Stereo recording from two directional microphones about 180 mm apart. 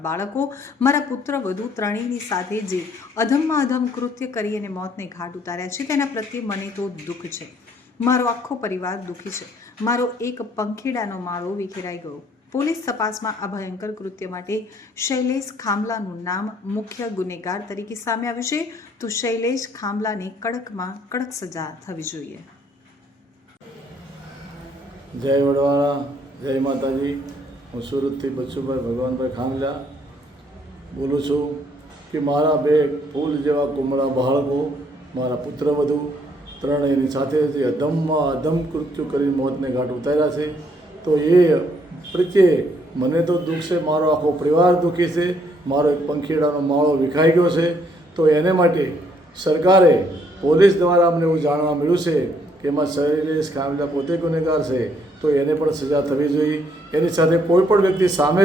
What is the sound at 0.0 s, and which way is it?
A woman's voice, 15° left (ahead or behind).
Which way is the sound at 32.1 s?
25° right (ahead or behind).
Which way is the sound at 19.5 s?
20° left (ahead or behind).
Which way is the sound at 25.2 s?
25° right (ahead or behind).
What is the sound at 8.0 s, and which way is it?
A woman's voice, 15° left (ahead or behind).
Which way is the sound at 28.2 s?
25° right (ahead or behind).